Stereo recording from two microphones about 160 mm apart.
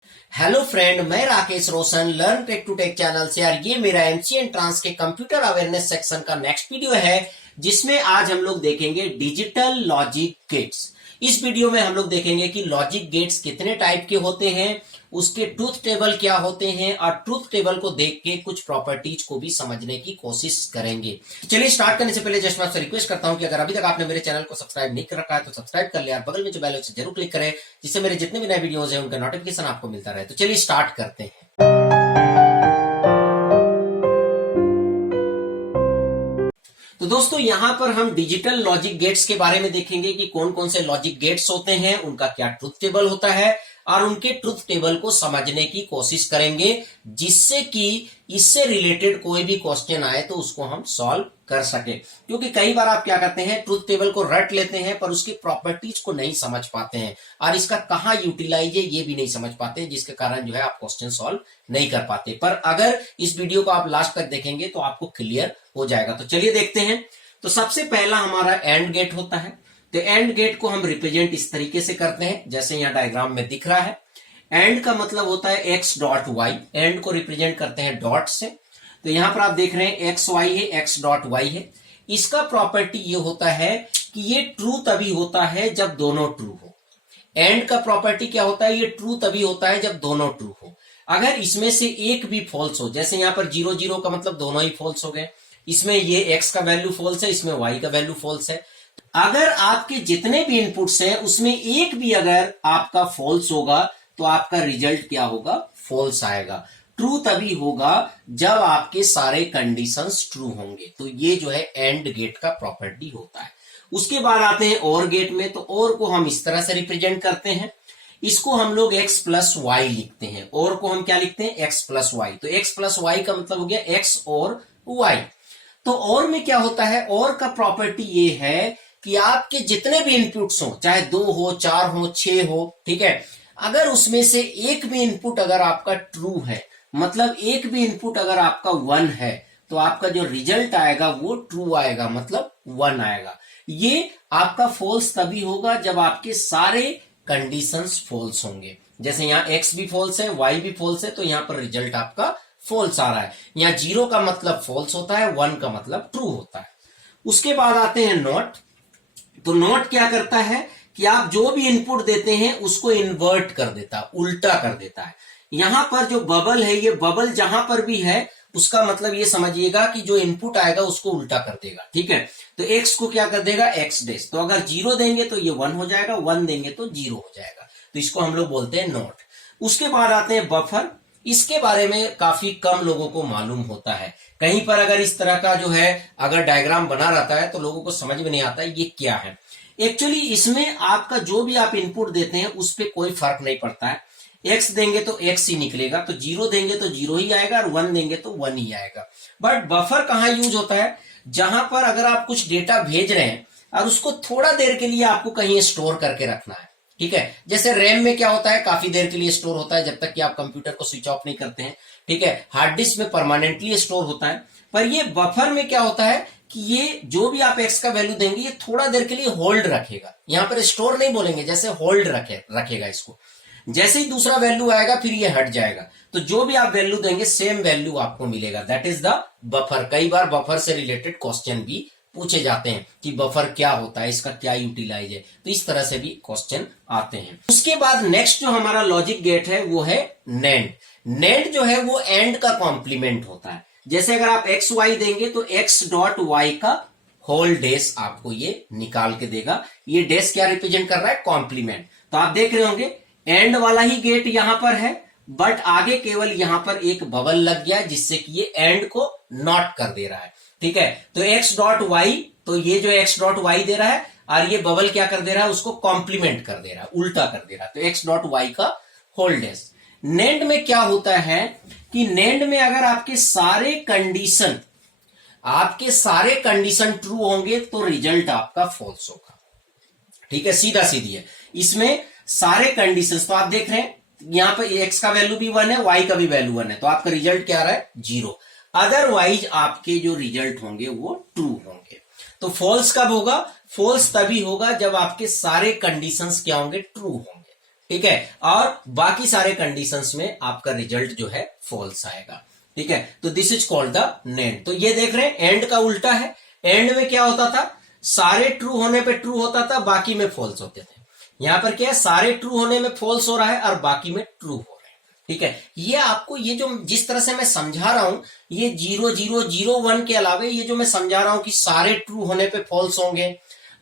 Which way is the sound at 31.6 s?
Centre (ahead or behind).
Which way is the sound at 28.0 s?
25° left (ahead or behind).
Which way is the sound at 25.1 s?
25° left (ahead or behind).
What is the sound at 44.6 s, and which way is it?
Speech, 30° left (ahead or behind).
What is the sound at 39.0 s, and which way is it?
Speech, 25° left (ahead or behind).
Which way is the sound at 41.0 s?
25° left (ahead or behind).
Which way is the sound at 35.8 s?
Centre (ahead or behind).